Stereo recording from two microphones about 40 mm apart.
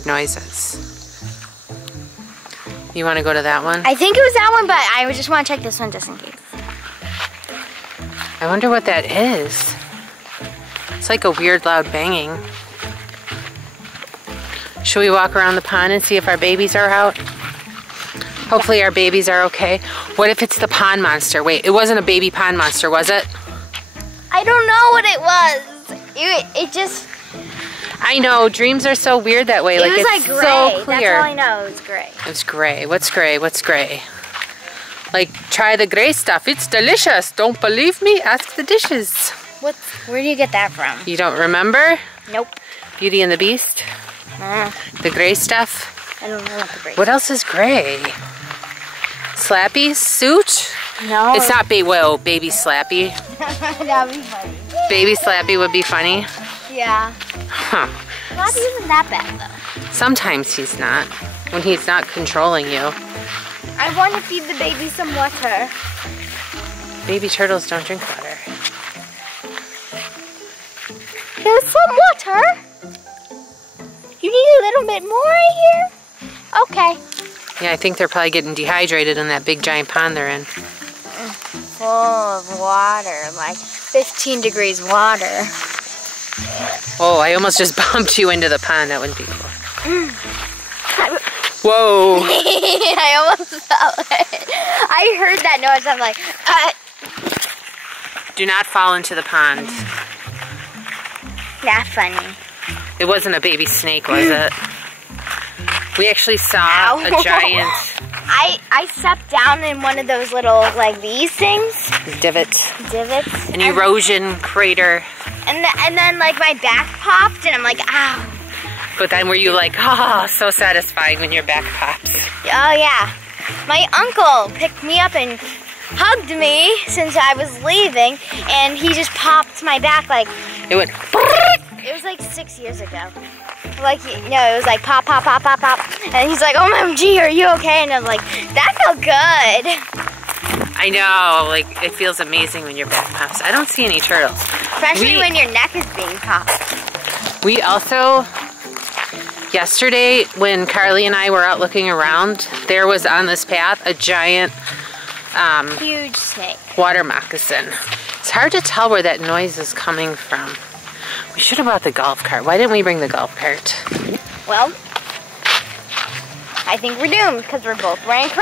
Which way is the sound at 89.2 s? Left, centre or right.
Left.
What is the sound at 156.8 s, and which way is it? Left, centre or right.
Speech, left.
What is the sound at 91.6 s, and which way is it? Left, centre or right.
Speech, left.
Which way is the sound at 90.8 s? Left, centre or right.
Left.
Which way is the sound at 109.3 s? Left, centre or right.
Right.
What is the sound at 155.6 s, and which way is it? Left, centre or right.
Speech, left.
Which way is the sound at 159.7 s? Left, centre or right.
Centre.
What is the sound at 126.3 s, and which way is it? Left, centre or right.
A woman's voice, centre.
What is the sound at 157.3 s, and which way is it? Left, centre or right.
Speech, left.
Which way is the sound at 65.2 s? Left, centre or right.
Left.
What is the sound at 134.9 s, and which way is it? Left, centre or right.
Speech, centre.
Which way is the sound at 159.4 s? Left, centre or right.
Left.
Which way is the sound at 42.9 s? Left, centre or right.
Right.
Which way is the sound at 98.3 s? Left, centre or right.
Centre.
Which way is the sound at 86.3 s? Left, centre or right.
Left.